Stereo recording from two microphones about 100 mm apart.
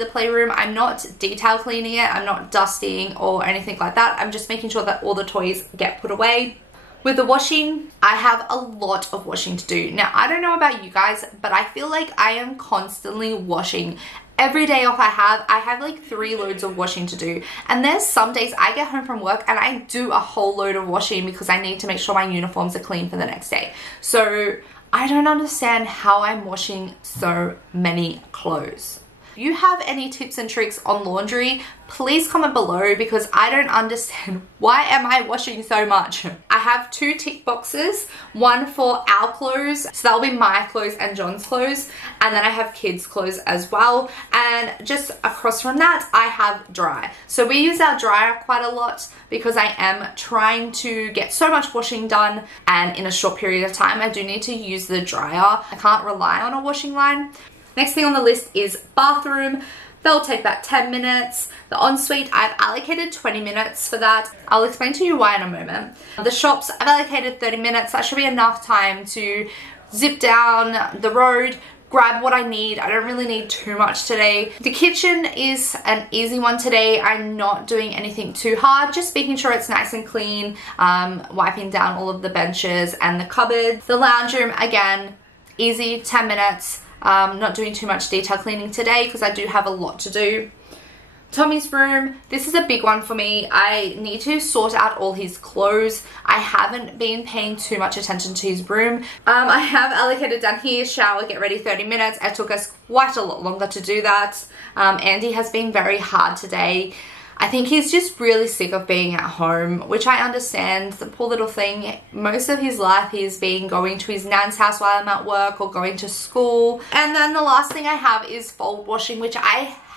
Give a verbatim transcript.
the playroom. I'm not detail cleaning it, I'm not dusting or anything like that. I'm just making sure that all the toys get put away. With the washing, I have a lot of washing to do. Now, I don't know about you guys, but I feel like I am constantly washing. Every day off I have, I have like three loads of washing to do. And there's some days I get home from work and I do a whole load of washing because I need to make sure my uniforms are clean for the next day. So I don't understand how I'm washing so many clothes. If you have any tips and tricks on laundry, please comment below because I don't understand why am I washing so much. I have two tick boxes, one for our clothes, so that'll be my clothes and John's clothes, and then I have kids' clothes as well, and just across from that I have dry. So we use our dryer quite a lot because I am trying to get so much washing done, and in a short period of time I do need to use the dryer. I can't rely on a washing line. Next thing on the list is bathroom. That'll take about ten minutes. The ensuite, I've allocated twenty minutes for that. I'll explain to you why in a moment. The shops, I've allocated thirty minutes. That should be enough time to zip down the road, grab what I need. I don't really need too much today. The kitchen is an easy one today. I'm not doing anything too hard, just making sure it's nice and clean, um, wiping down all of the benches and the cupboards. The lounge room, again, easy, ten minutes. Um, not doing too much detail cleaning today because I do have a lot to do. Tommy's room, this is a big one for me. I need to sort out all his clothes. I haven't been paying too much attention to his room. Um, I have allocated down here, shower, get ready, thirty minutes. It took us quite a lot longer to do that. Um, Andy has been very hard today. I think he's just really sick of being at home, which I understand. The poor little thing. Most of his life he's been going to his nan's house while I'm at work or going to school. And then the last thing I have is fold washing, which I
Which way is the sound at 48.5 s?
Centre (ahead or behind).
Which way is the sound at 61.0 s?
30° right (ahead or behind).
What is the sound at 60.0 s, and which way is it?
A woman's voice, 15° right (ahead or behind).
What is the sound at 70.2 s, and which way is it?
A woman's voice, centre (ahead or behind).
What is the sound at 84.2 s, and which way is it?
A woman's voice, centre (ahead or behind).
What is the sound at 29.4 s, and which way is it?
A woman's voice, centre (ahead or behind).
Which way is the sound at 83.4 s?
30° right (ahead or behind).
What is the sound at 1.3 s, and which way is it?
A woman's voice, centre (ahead or behind).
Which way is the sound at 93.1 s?
15° right (ahead or behind).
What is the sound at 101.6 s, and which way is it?
A woman's voice, centre (ahead or behind).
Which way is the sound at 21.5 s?
Centre (ahead or behind).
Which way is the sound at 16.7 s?
Centre (ahead or behind).